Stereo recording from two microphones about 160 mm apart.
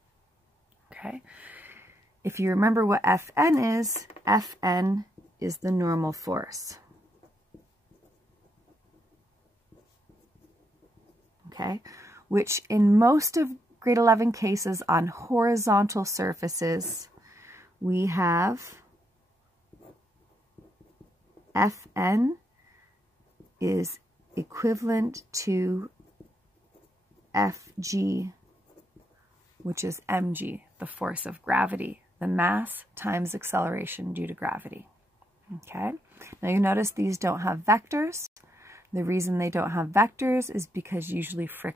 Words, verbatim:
Okay. If you remember what F N is, F N is the normal force. Okay, which in most of grade eleven cases on horizontal surfaces, we have F N is equivalent to F G, which is M G, the force of gravity, the mass times acceleration due to gravity. Okay, now you notice these don't have vectors. The reason they don't have vectors is because usually friction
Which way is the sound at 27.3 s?
20° right (ahead or behind).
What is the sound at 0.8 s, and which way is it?
Speech, 5° right (ahead or behind).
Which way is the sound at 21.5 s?
20° right (ahead or behind).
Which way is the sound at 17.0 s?
20° right (ahead or behind).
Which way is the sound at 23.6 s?
20° right (ahead or behind).